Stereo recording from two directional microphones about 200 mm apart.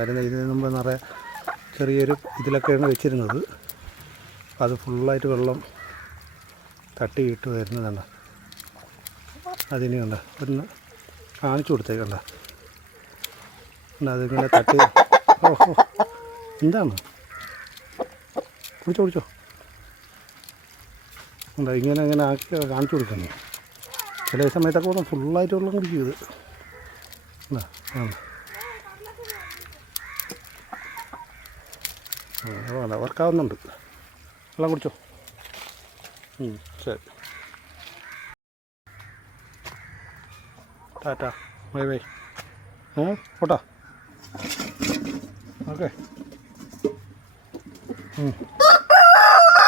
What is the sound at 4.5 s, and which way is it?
Speech, 35° right (ahead or behind).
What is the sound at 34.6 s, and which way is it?
Speech, 10° right (ahead or behind).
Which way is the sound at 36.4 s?
10° right (ahead or behind).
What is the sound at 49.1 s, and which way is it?
Chicken, 15° left (ahead or behind).